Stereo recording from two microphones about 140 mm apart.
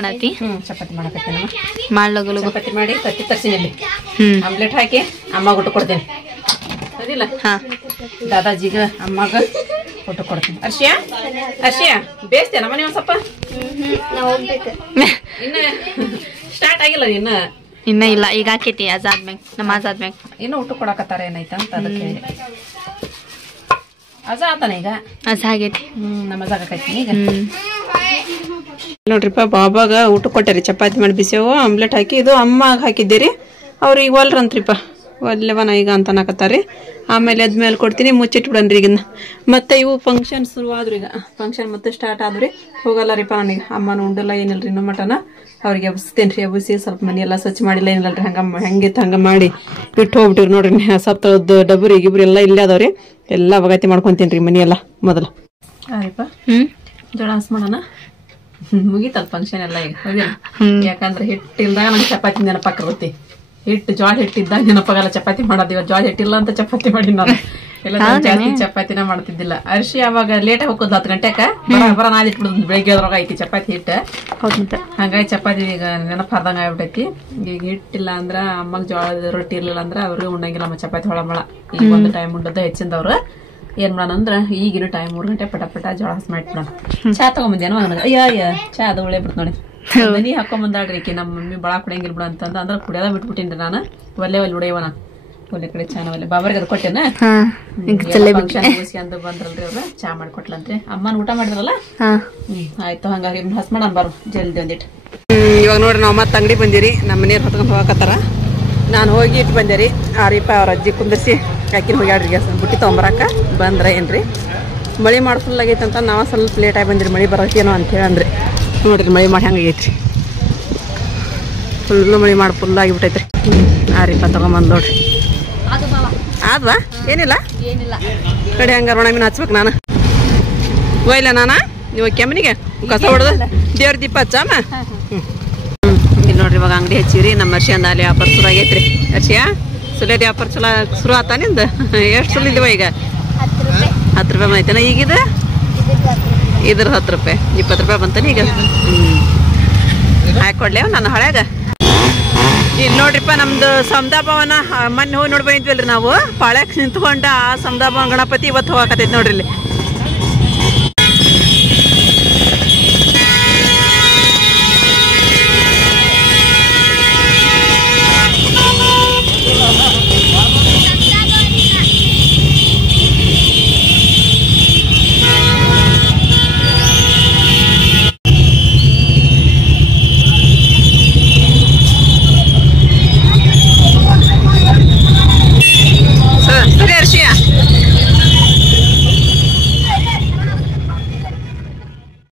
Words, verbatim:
ಚಪಾತಿ ಮಾಡಕತ್ತೇನೆ ಮಾಡ್ಲಗಲು ಚಪಾತಿ ಮಾಡಿ ತತ್ತಿ ತರ್ಸಿನಿ ಹ್ಮ್ ಆಮ್ಲೆಟ್ ಹಾಕಿ ಅಮ್ಮ ಊಟ ಕೊಡ್ತೇನೆ ಅದಿಲ್ಲ ಹಾ ದಾದಾಜಿಗ ಅಮ್ಮಗ ಊಟ ಕೊಡ್ತೀನಿ ಅರ್ಷಿಯಾ ಅರ್ಷಿಯಾ ಬೇಯಿಸ್ತೇನ ಮನೆ ಒಂದ್ ಸ್ವಲ್ಪ ಇನ್ನ ಸ್ಟಾರ್ಟ್ ಆಗಿಲ್ಲ ಇನ್ನ ಇನ್ನ ಇಲ್ಲ ಈಗ ಆಕೈತಿ ಅಜಾದ್ಮ್ಯಾಗ ನಮಾಜ್ ಆದ್ಮ್ಯಾಗ ಇನ್ನು ಊಟ ಕೊಡಕತ್ತಾರ ಏನಾಯ್ತ ಅಂತ ಅದಕ್ಕೆ ಅಜ ಆತಾನ ಈಗ ಅಜ ಆಗೈತಿ ಹ್ಮ್ ನಮಾಜ್ ಆಗಕೈತಿ ಈಗ ನೋಡ್ರಿಪ್ಪ ಬಾಬಾಗ ಊಟ ಕೊಟ್ಟಾರಿ ಚಪಾತಿ ಮಾಡಿ ಬಿಸಿವು ಆಮ್ಲೆಟ್ ಹಾಕಿ ಇದು ಅಮ್ಮಾಗ ಹಾಕಿದ್ದೀರಿ ಅವ್ರು ಈಗ ಒಲ್ರಂತ್ರಿಪ್ಪ ಒಲ್ಲೆವನ ಈಗ ಅಂತ ಅನ್ನಕತ್ತಾರಿ ಆಮೇಲೆ ಅದ್ಮೇಲೆ ಕೊಡ್ತೀನಿ ಮುಚ್ಚಿಟ್ಬಿಡನ್ರಿ ಈಗ ಮತ್ತೆ ಇವು ಫಂಕ್ಷನ್ ಶುರು ಆದ್ರಿ ಈಗ ಫಂಕ್ಷನ್ ಮತ್ತೆ ಸ್ಟಾರ್ಟ್ ಆದ್ರಿ ಹೋಗಲ್ಲ ರೀಪ ನನಗೆ ಅಮ್ಮನ ಉಂಡಲ್ಲ ಏನಿಲ್ರಿ ಇನ್ನೂ ಮಟನ ಅವ್ರಿಗೆ ಎಬ್ಸ್ತೇನೆ ರೀ ಎಬ್ಬಿಸಿ ಸ್ವಲ್ಪ ಮನೆ ಎಲ್ಲ ಸ್ವಚ್ಛ ಮಾಡಿಲ್ಲ ಏನಿಲ್ಲರಿ ಹಂಗ ಹೆಂಗಿತ್ತು ಹಂಗ ಮಾಡಿ ಬಿಟ್ಟು ಹೋಗ್ಬಿಟ್ಟಿರಿ ನೋಡ್ರಿ ಸಪ್ತದ ಡಬ್ರಿ ಗಿಬ್ರಿ ಎಲ್ಲ ಇಲ್ಲೇ ಅದಾವ್ರಿ ಎಲ್ಲ ಅವಗತಿ ಮಾಡ್ಕೊಂತೀನಿ ರೀ ಮನಿ ಎಲ್ಲ ಮೊದಲು ಆರಿಪ್ಪ ಹ್ಮ್ ಜೋಳ ಹಸ್ ಮಾಡೋಣ ಮುಗೀತಲ್ಲ ಫಂಕ್ಷನ್ ಎಲ್ಲ ಈಗ ಯಾಕಂದ್ರೆ ಹಿಟ್ಟಿಲ್ದಾಗ ನಂಗೆ ಚಪಾತಿ ನೆನಪಾಕ ಬತ್ತಿ ಹಿಟ್ಟು ಜೋಳ ಹಿಟ್ಟಿದ್ದಾಗ ನೆನಪಾಗಲ್ಲ ಚಪಾತಿ ಮಾಡೋದಿವ ಜೋಳ ಹಿಟ್ಟಿಲ್ಲ ಅಂತ ಚಪಾತಿ ಮಾಡಿ ನಾನು ಎಲ್ಲ ಜಾಸ್ತಿ ಚಪಾತಿನ ಮಾಡ್ತಿದ್ದಿಲ್ಲ ಅರ್ಶಿ ಅವಾಗ ಲೇಟ್ ಹೋಗೋದು ಹತ್ತು ಗಂಟೆಕ ಬರ ನಾಲ್ ಇಟ್ಬಿಡುದು ಬೆಳಿಗ್ಗೆ ಅದ್ರಾಗ ಐತಿ ಚಪಾತಿ ಹಿಟ್ಟು ಹಂಗಾಗಿ ಚಪಾತಿ ಈಗ ನೆನಪು ಹರ್ದಂಗ ಆಗ್ಬಿಟ್ಟೈತಿ ಈಗ ಹಿಟ್ಟಿಲ್ಲ ಅಂದ್ರ ಅಮ್ಮಗ್ ಜೋಳದ ರೊಟ್ಟಿ ಇರ್ಲಿಲ್ಲ ಅಂದ್ರ ಅವ್ರಿಗೆ ಉಣ್ಣಂಗಿಲ್ಲ ನಮ್ಮ ಚಪಾತಿ ಹೊಳಮಳ ಈಗ ಒಂದು ಟೈಮ್ ಉಂಡದ ಹೆಚ್ಚಿಂದವ್ರು ಏನ್ ಮಾಡೋಣ ಅಂದ್ರ ಈಗಿನ ಟೈಮ್ ಮೂರ್ ಗಂಟೆ ಪಟ ಪಟ ಜೋಳ ಹಸ್ ಮಾಡಿಬಿಡೋಣ ಚಾ ತಗೊಂಬಂದೇನೋ ಅಯ್ಯ ಅಯ್ಯ ಚಾ ಅದು ಒಳ್ಳೆ ಬಿಡ್ತು ನೋಡಿ ಮನಿ ಹಾಕೊಂಡ್ ಬಂದಾಳ್ರಿ ಈಕಿ ನಮ್ಮ ಮಮ್ಮಿ ಬಾಳ ಕುಡಿಯಂಗಿಲ್ ಬಿಡ ಅಂತಂದ ಅಂದ್ರ ಕುಡಿಯೋದ ಬಿಟ್ಬಿಟ್ಟಿನ್ರಿ ನಾನು ಒಲ್ಲೆ ಒಲ್ಲೆ ಉಡಿಯವನ ಒಳ್ಳೆ ಕಡೆ ಚಾನ ಒಲ್ಲೆ ಬಾಬರ್ಗೆ ಅದು ಕೊಟ್ಟೆನ ಫಂಕ್ಷನ್ ಮುಗಿಸಿ ಅಂದ್ ಬಂದ್ರಲ್ರಿ ಅವ್ರ ಚಾ ಮಾಡ್ಕೊಟ್ಲಂತ್ರಿ ಅಮ್ಮನ ಊಟ ಮಾಡಿದ್ರಲ್ಲ ಹ್ಮ್ ಆಯ್ತು ಹಂಗಾಗಿ ಹಸ್ ಮಾಡೋಣ ಬಾರು ಜಲ್ದಿ ಒಂದಿಟ್ಟು ಇವಾಗ ನೋಡ್ರಿ ನಾವ್ ಮತ್ತ ಅಂಗಡಿ ಬಂದಿರಿ ನಮ್ಮ ಮನೆಯವ್ರು ಹೊತ್ಕೊಂಡ್ ಹೋಗಕತ್ತಾರ ನಾನು ಹೋಗಿ ಇಟ್ಟು ಬಂದೇರಿ ಆರೀಪ ಅವ್ರ ಅಜ್ಜಿ ಕುಂದರ್ಸಿ ಹಾಕಿನ ಹೋಗ್ಯಾಡ್ರಿ ಗ್ಯಾಸ್ ಬುಟ್ಟಿ ತೊಗೊಂಬರಾಕ ಬಂದ್ರ ಏನ್ರಿ ಮಳಿ ಮಾಡಿ ಫುಲ್ ಆಗೈತೆ ಅಂತ ನಾವು ಸ್ವಲ್ಪ ಲೇಟ್ ಆಗಿ ಬಂದಿರಿ ಮಳಿ ಬರೋಕೇನೋ ಅಂತೇಳಿ ಅಂದ್ರೆ ನೋಡ್ರಿ ಮಳಿ ಮಾಡಿ ಹಂಗಾಗೈತ್ರಿ ಫುಲ್ಲು ಮಳಿ ಮಾಡಿ ಫುಲ್ ಆಗಿಬಿಟ್ಟೈತ್ರಿ ಆರೀಪ ತಗೊಂಬಂದು ನೋಡ್ರಿ ಆದ್ವಾ ಏನಿಲ್ಲ ಕಡೆ ಹಂಗಾರ ಒಣ ಮೀನು ಹಚ್ಬೇಕು ನಾನು ಹೋಯ್ಲ ನಾನ ನೀವು ಕೆಮ್ಮನಿಗೆ ಕಸ ಹೊಡೆದು ದೇವ್ರ ದೀಪ ಹಚ್ಚಮ್ಮ ಇಲ್ಲಿ ನೋಡ್ರಿ ಇವಾಗ ಅಂಗಡಿ ಹಚ್ಚಿವ್ರಿ ನಮ್ಮ ಅರ್ಶಿಯಂದ ಅಲ್ಲಿ ವ್ಯಾಪಾರ ಶುರು ಆಗೈತ್ರಿ ಅರ್ಶಿಯ ಸುಲಿಯದ ವ್ಯಾಪಾರ ಚಲೋ ಶುರು ಆತ ನಿಂದ ಎಷ್ಟು ಸುಲಿದಿವ ಈಗ ಹತ್ತು ರೂಪಾಯಿ ಐತೆನ ಈಗಿದ ಇದ್ರ ಹತ್ತು ರೂಪಾಯಿ ಇಪ್ಪತ್ತು ರೂಪಾಯಿ ಬಂತಾನೆ ಈಗ ಹ್ಮ್ ಹಾಕೊಡ್ಲೇವ್ ನಾನು ಹಳೆಗ ಇಲ್ಲಿ ನೋಡ್ರಿಪ್ಪ ನಮ್ದು ಸಮುದಾಯ ಭವನ ಮೊನ್ನೆ ಹೋಗಿ ನೋಡಿ ಬಂದಿದ್ವಲ್ರಿ ನಾವು ಪಾಳ್ಯಕ್ ನಿಂತ್ಕೊಂಡ ಆ ಸಮುದಾಯ ಭವನ ಗಣಪತಿ ಇವತ್ತು ಹೋಗಕತ್ತೈತಿ ನೋಡ್ರಿ ಇಲ್ಲಿ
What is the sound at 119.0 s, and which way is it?
Speech, 30° left (ahead or behind).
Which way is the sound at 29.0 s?
Centre (ahead or behind).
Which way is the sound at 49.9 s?
10° left (ahead or behind).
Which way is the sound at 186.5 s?
10° left (ahead or behind).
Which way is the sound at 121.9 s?
20° left (ahead or behind).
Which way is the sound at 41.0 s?
20° left (ahead or behind).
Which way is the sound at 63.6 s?
25° left (ahead or behind).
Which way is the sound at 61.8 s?
10° left (ahead or behind).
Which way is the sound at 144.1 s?
10° left (ahead or behind).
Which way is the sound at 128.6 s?
15° left (ahead or behind).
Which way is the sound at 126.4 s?
15° left (ahead or behind).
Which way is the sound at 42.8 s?
20° left (ahead or behind).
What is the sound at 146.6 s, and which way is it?
Speech, 5° left (ahead or behind).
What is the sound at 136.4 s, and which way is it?
Speech, centre (ahead or behind).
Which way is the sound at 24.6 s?
5° left (ahead or behind).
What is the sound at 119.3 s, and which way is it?
Speech, 15° left (ahead or behind).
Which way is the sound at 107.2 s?
35° left (ahead or behind).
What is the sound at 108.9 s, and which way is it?
Speech, 30° left (ahead or behind).